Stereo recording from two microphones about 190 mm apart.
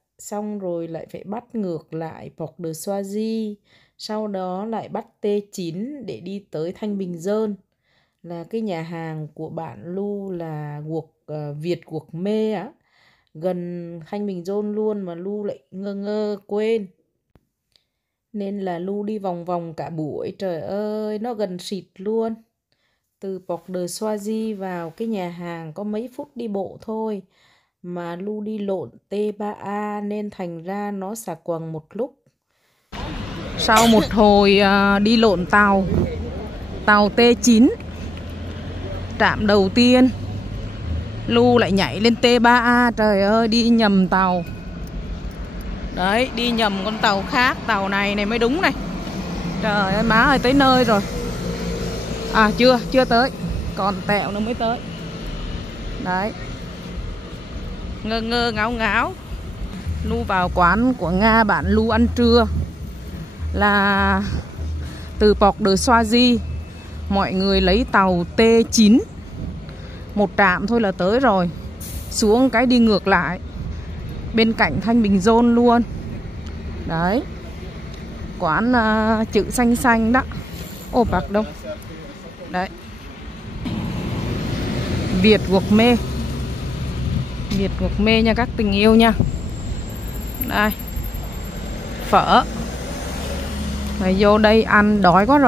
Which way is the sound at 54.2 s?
35° right (ahead or behind).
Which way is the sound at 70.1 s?
15° right (ahead or behind).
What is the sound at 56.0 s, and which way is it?
A woman's voice, 15° right (ahead or behind).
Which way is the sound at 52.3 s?
Centre (ahead or behind).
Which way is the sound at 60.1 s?
5° right (ahead or behind).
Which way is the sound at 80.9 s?
5° right (ahead or behind).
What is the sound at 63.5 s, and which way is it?
A woman's voice, 20° right (ahead or behind).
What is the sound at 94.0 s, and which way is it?
A woman's voice, 5° right (ahead or behind).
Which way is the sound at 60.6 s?
20° right (ahead or behind).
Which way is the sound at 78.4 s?
15° right (ahead or behind).